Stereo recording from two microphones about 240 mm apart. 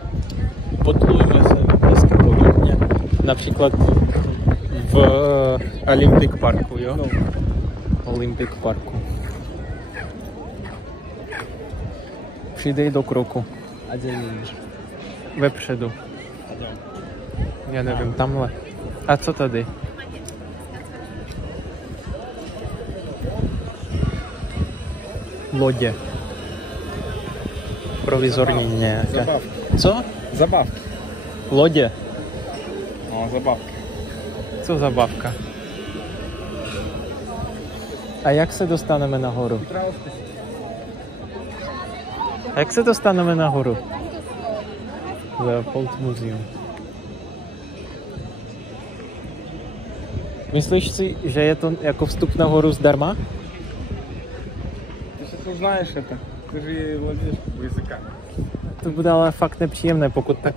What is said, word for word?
Potlujme sa dneska pohodne. Napríklad v Olympic Parku, jo? No. Olympic Parku. Přidej do kroku. A kde jdeš? Vepředu. Já nevím, tamhle. A co tady? Lodě. Provizorní nějaké. Zabavky. Co? Zabavky. Lodě. No, zabavky. Co zabavka? A jak se dostaneme nahoru? A jak se dostaneme nahoru? Leopold Museum. Myslíš si, že je to jako vstup nahoru zdarma? Ty to znáš, это. Ty ji vladíš jazyka. To bude ale fakt nepříjemné, pokud tak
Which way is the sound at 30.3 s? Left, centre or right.
Left.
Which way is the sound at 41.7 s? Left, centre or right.
Right.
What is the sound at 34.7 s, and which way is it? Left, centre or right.
Speech, centre.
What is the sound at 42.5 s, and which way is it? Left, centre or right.
Speech, centre.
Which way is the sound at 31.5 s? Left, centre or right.
Centre.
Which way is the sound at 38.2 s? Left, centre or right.
Centre.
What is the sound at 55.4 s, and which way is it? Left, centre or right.
A man's voice, left.